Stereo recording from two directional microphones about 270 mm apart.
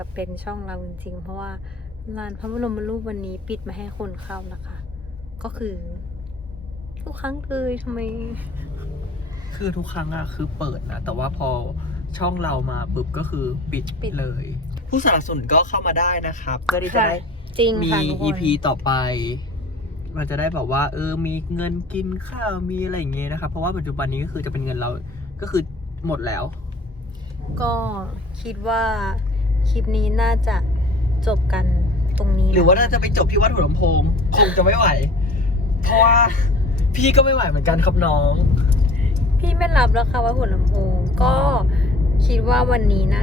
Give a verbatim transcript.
เป็นช่องเราจริงๆเพราะว่าลานพระบรมรูปวันนี้ปิดไม่ให้คนเข้านะคะก็คือทุกครั้งเลยทำไมคือทุกครั้งอะคือเปิดนะแต่ว่าพอช่องเรามาปุ๊บก็คือปิดเลยผู้สนับสนุนก็เข้ามาได้นะครับเพื่อที่จะได้มี อี พี ต่อไปมันจะได้แบบว่าเออมีเงินกินข้าวมีอะไรอย่างเงี้ยนะครับเพราะว่าปัจจุบันนี้ก็คือจะเป็นเงินเราก็คือหมดแล้วก็คิดว่าคลิปนี้น่าจะจบกันตรงนี้หรือว่าน่าจะไปจบที่วัดหัวลำโพงคงจะไม่ไหวเพราะว่าพี่ก็ไม่ไหวเหมือนกันครับน้องพี่ไม่รับแล้วค่ะวัดหัวลำโพงก็คิดว่าวันนี้นะ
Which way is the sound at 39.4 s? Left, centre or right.
Centre.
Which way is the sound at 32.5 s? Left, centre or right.
Left.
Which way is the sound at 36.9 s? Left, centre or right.
Left.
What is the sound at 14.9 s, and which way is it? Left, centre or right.
Speech, left.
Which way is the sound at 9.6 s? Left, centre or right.
Centre.